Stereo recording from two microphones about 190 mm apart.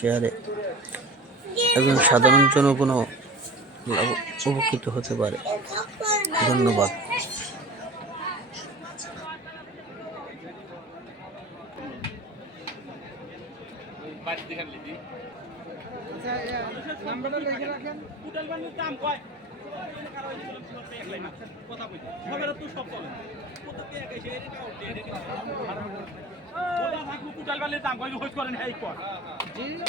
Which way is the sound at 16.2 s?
55° right (ahead or behind).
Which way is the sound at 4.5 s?
5° right (ahead or behind).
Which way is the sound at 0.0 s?
10° right (ahead or behind).